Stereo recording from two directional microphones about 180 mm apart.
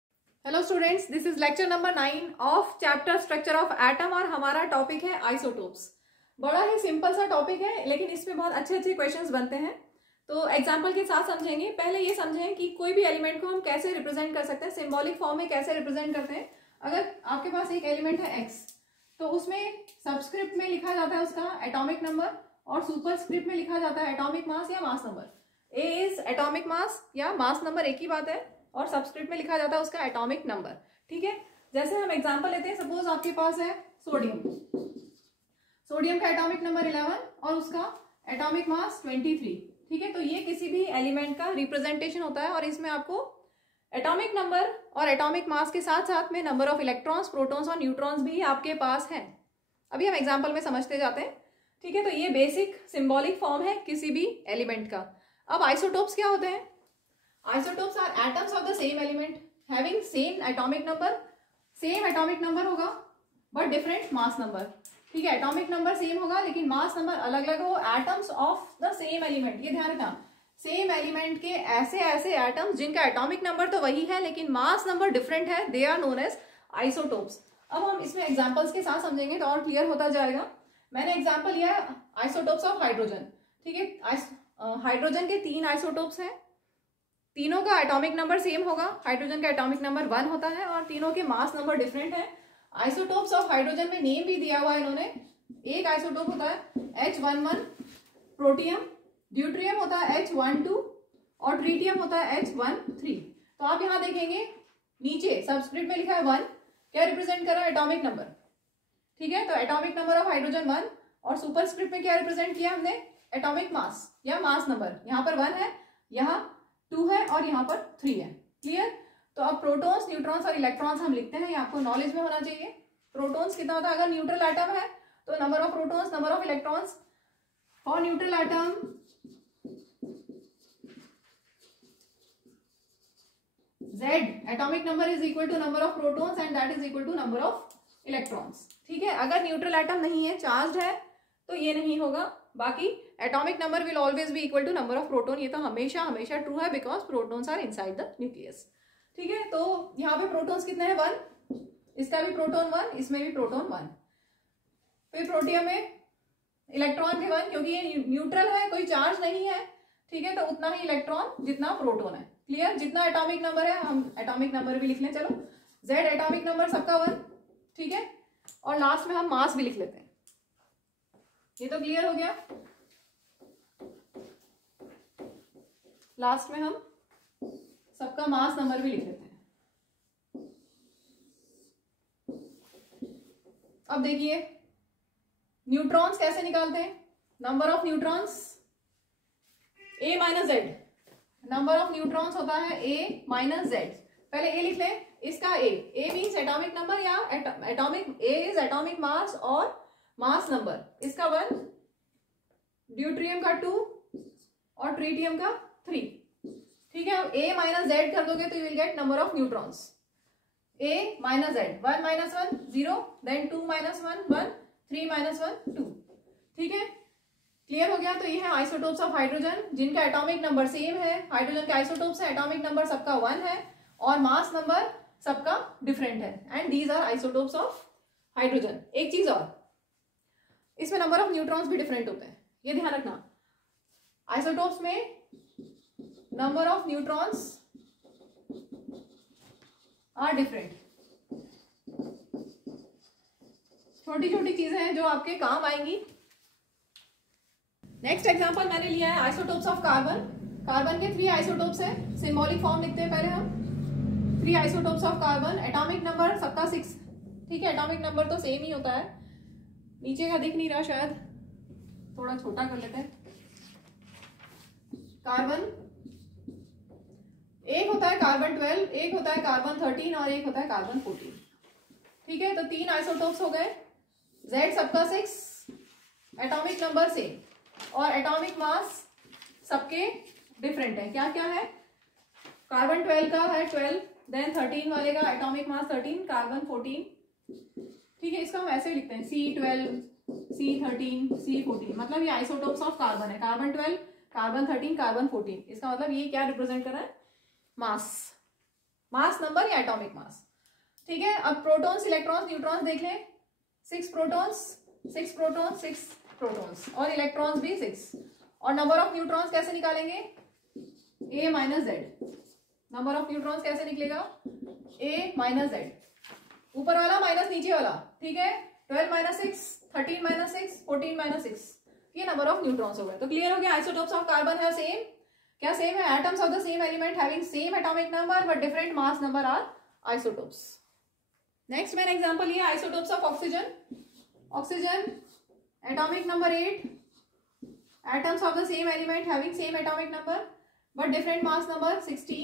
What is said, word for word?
Hello students, this is lecture number nine of chapter structure of atom और हमारा topic है isotopes. बड़ा ही simple सा टॉपिक है लेकिन इसमें बहुत अच्छे अच्छे क्वेश्चंस बनते हैं, तो एग्जांपल के साथ समझेंगे। पहले ये समझें कि कोई भी एलिमेंट को हम कैसे रिप्रेजेंट कर सकते हैं, सिंबॉलिक फॉर्म में कैसे रिप्रेजेंट करते हैं। अगर आपके पास एक एलिमेंट है एक्स, तो उसमें सबस्क्रिप्ट में लिखा जाता है उसका एटॉमिक नंबर और सुपरस्क्रिप्ट में लिखा जाता है एटॉमिक मास या mass number. A is atomic mass या मास नंबर, एक ही बात है, और सबस्क्रिप्ट में लिखा जाता है उसका एटॉमिक नंबर। ठीक है, जैसे हम एग्जांपल लेते हैं, सपोज आपके पास है सोडियम। सोडियम का एटॉमिक नंबर इलेवन और उसका एटॉमिक मास ट्वेंटी थ्री। ठीक है, तो ये किसी भी एलिमेंट का रिप्रेजेंटेशन होता है और इसमें आपको एटॉमिक नंबर और एटॉमिक मास के साथ साथ में नंबर ऑफ इलेक्ट्रॉन्स, प्रोटॉन्स और न्यूट्रॉन्स भी आपके पास है। अभी हम एग्जाम्पल में समझते जाते हैं। ठीक है, तो ये बेसिक सिंबॉलिक फॉर्म है किसी भी एलिमेंट का। अब आइसोटोप्स क्या होते हैं? Isotopes are atoms of the same element having same atomic number, same atomic number होगा but different mass number। ठीक है, atomic number same होगा लेकिन mass number अलग अलग हो। atoms of the same element, ये ध्यान रखना, same element के ऐसे ऐसे atoms जिनका atomic number तो वही है लेकिन mass number different है, they are known as isotopes। अब हम इसमें examples के साथ समझेंगे तो और क्लियर होता जाएगा। मैंने example लिया isotopes of hydrogen। ठीक है, हाइड्रोजन के तीन आइसोटोप्स हैं, तीनों का एटॉमिक नंबर सेम होगा। हाइड्रोजन का एटॉमिक नंबर वन होता है और तीनों के मास नंबर डिफरेंट है। आइसोटोप्स ऑफ हाइड्रोजन में नेम भी दिया हुआ है इन्होंने। एक आइसोटोप होता है H one one protium, deuterium होता है एच वन टू और ट्रीटियम होता है एच वन थ्री। तो आप यहाँ देखेंगे नीचे सबस्क्रिप्ट में लिखा है वन, क्या रिप्रेजेंट कर रहा है? Atomic number. ठीक है, तो atomic number of hydrogen one और सुपरस्क्रिप्ट में क्या रिप्रेजेंट किया हमने? एटॉमिक मास या मास नंबर। यहाँ पर वन है, यहाँ टू है और यहाँ पर थ्री है। क्लियर? तो अब प्रोटॉन्स, न्यूट्रॉन्स और इलेक्ट्रॉन्स हम लिखते हैं, ये आपको नॉलेज में होना चाहिए। प्रोटॉन्स कितना होता है? अगर न्यूट्रल एटम है तो number of protons, number of electrons. For neutral atom Z atomic number is equal to number of protons and that is equal to number of electrons. ठीक है, अगर न्यूट्रल एटम नहीं है, चार्ज्ड है, तो ये नहीं होगा। बाकी atomic number will always be equal to number of proton. ये तो हमेशा हमेशा ट्रू है because protons are inside the nucleus. ठीक है, तो यहाँ पे प्रोटॉन्स कितने हैं? वन, इसका भी प्रोटॉन वन, इसमें भी प्रोटॉन वन। फिर प्रोटियम में इलेक्ट्रॉन भी वन, क्योंकि ये न्यूट्रल है, कोई चार्ज नहीं है। ठीक है, तो उतना ही इलेक्ट्रॉन जितना प्रोटॉन है। क्लियर? जितना एटॉमिक नंबर है हम एटॉमिक नंबर भी लिख लें। चलो, जेड एटॉमिक नंबर सबका वन। ठीक है, और लास्ट में हम मास भी लिख लेते हैं। ये तो क्लियर हो गया। लास्ट में हम सबका मास नंबर भी लिख लेते हैं। अब देखिए न्यूट्रॉन्स कैसे निकालते हैं, number of neutrons A minus Z, number of neutrons होता है ए माइनस जेड, पहले ए लिख लें, इसका ए, ए मीन्स एटॉमिक नंबर या atomic, A is atomic mass और मास नंबर, इसका वन, ड्यूट्रियम का टू और ट्रीटियम का थ्री, ठीक है। ए माइनस जेड कर दोगे तो you will get number of neutrons, A minus Z, one minus one zero, then to minus one one, three minus one two, ठीक है, क्लियर हो गया। तो ये है आइसोटोप्स ऑफ हाइड्रोजन जिनका एटॉमिक नंबर सेम है, हाइड्रोजन के आइसोटोप्स है, एटॉमिक नंबर सबका वन है और मास नंबर सबका डिफरेंट है, and these are isotopes of hydrogen. एक चीज और, इसमें नंबर ऑफ न्यूट्रॉन्स भी डिफरेंट होते हैं, ये ध्यान रखना। आइसोटोप्स में number of neutrons are different, छोटी छोटी चीजें हैं जो आपके काम आएंगी। नेक्स्ट एग्जांपल मैंने लिया है आइसोटोप्स ऑफ कार्बन। कार्बन के थ्री आइसोटोप्स है, सिंबॉलिक फॉर्म लिखते हैं पहले हम, three isotopes of carbon, atomic number सबका सिक्स, ठीक है, एटॉमिक नंबर तो सेम ही होता है, नीचे का दिख नहीं रहा शायद, थोड़ा छोटा कर लेते हैं। कार्बन एक होता है कार्बन ट्वेल्व, एक होता है कार्बन थर्टीन और एक होता है कार्बन फोर्टीन, ठीक है। तो तीन आइसोटोप्स हो गए, Z सबका सिक्स, एटॉमिक नंबर सेम और एटॉमिक मास सबके डिफरेंट है। क्या क्या है, कार्बन ट्वेल्व का है ट्वेल्व, देन थर्टीन वाले का atomic mass thirteen, carbon fourteen, ठीक है। इसका हम ऐसे लिखते हैं सी ट्वेल्व, सी थर्टीन, सी फोर्टीन, मतलब ये आइसोटोप्स ऑफ कार्बन है, carbon twelve, carbon thirteen, carbon fourteen. इसका मतलब ये क्या रिप्रेजेंट कर रहा है, मास, मास नंबर या एटॉमिक मास, ठीक है। अब प्रोटॉन्स, इलेक्ट्रॉन्स, न्यूट्रॉन्स देख लें, six protons, six protons, six protons और इलेक्ट्रॉन्स भी सिक्स। और नंबर ऑफ न्यूट्रॉन्स कैसे निकालेंगे, ए minus Z, number of neutrons कैसे निकलेगा, ए माइनस जेड, ऊपर वाला माइनस नीचे वाला, ठीक है। Twelve minus six, thirteen minus six, fourteen minus six, ये नंबर ऑफ न्यूट्रॉन्स हो गए। तो क्लियर हो गया, आइसोटोप्स ऑफ कार्बन है सेम, क्या सेम है, atoms of the same element having same atomic number but different mass number are isotopes. Next मैंने एग्जांपल लिया isotopes of oxygen. Oxygen atomic number eight, atoms of the same element having same atomic number but different mass number sixteen.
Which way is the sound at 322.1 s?
20° right (ahead or behind).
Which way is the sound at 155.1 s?
15° right (ahead or behind).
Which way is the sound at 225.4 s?
Centre (ahead or behind).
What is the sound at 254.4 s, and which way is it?
A woman's voice, 20° right (ahead or behind).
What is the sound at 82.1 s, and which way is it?
A woman's voice, 40° right (ahead or behind).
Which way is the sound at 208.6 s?
20° right (ahead or behind).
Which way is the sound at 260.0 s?
30° right (ahead or behind).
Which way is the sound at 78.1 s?
30° right (ahead or behind).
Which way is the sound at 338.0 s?
20° right (ahead or behind).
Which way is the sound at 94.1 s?
20° right (ahead or behind).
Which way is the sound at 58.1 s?
35° right (ahead or behind).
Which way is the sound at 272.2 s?
20° right (ahead or behind).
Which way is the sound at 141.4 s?
10° left (ahead or behind).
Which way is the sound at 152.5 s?
20° right (ahead or behind).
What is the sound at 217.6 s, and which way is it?
A woman's voice, 20° right (ahead or behind).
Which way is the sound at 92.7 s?
30° right (ahead or behind).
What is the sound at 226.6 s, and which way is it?
A woman's voice, 15° right (ahead or behind).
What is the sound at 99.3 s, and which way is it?
A woman's voice, 20° right (ahead or behind).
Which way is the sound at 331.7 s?
45° right (ahead or behind).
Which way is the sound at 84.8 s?
20° right (ahead or behind).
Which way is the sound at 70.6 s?
20° right (ahead or behind).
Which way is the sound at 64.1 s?
15° left (ahead or behind).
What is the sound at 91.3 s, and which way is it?
A woman's voice, 15° right (ahead or behind).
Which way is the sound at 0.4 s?
20° right (ahead or behind).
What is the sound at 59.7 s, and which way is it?
A woman's voice, 20° right (ahead or behind).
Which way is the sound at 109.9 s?
20° right (ahead or behind).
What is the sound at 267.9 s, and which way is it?
A woman's voice, 20° right (ahead or behind).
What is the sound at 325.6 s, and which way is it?
A woman's voice, 20° right (ahead or behind).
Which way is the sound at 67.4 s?
5° right (ahead or behind).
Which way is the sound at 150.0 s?
25° right (ahead or behind).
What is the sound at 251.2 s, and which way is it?
A woman's voice, 20° right (ahead or behind).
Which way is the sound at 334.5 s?
20° right (ahead or behind).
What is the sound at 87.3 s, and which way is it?
A woman's voice, 5° right (ahead or behind).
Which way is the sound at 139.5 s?
10° right (ahead or behind).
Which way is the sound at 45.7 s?
Centre (ahead or behind).